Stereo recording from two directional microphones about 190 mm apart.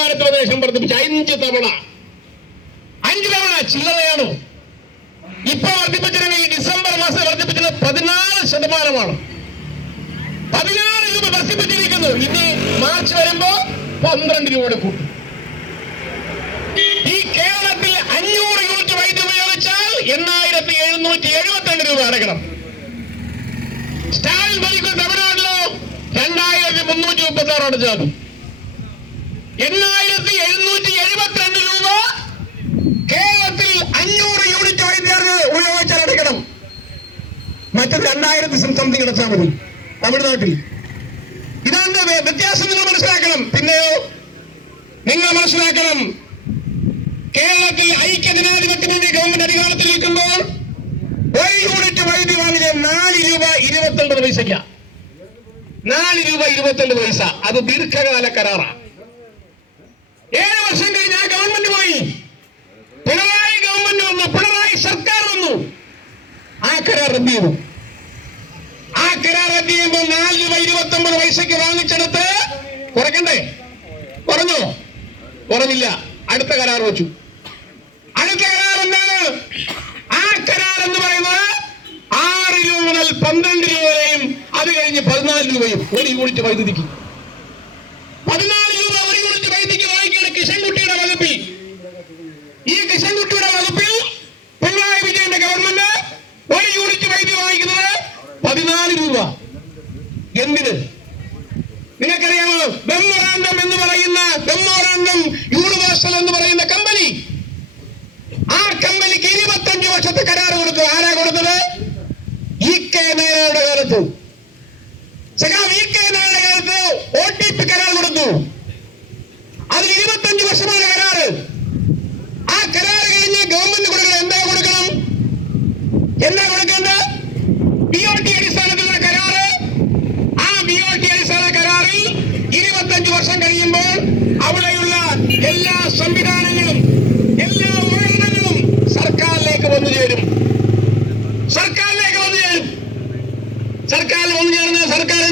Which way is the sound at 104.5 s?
15° left (ahead or behind).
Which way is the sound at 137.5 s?
5° left (ahead or behind).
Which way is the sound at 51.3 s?
15° left (ahead or behind).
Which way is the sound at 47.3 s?
40° left (ahead or behind).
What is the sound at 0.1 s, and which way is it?
A man's voice, 15° left (ahead or behind).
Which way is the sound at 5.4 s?
15° right (ahead or behind).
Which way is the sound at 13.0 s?
10° right (ahead or behind).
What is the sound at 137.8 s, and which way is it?
Vehicle, 20° left (ahead or behind).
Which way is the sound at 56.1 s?
10° left (ahead or behind).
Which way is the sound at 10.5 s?
15° right (ahead or behind).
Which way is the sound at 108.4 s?
20° left (ahead or behind).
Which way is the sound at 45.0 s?
25° left (ahead or behind).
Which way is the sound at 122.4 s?
15° left (ahead or behind).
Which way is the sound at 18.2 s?
15° right (ahead or behind).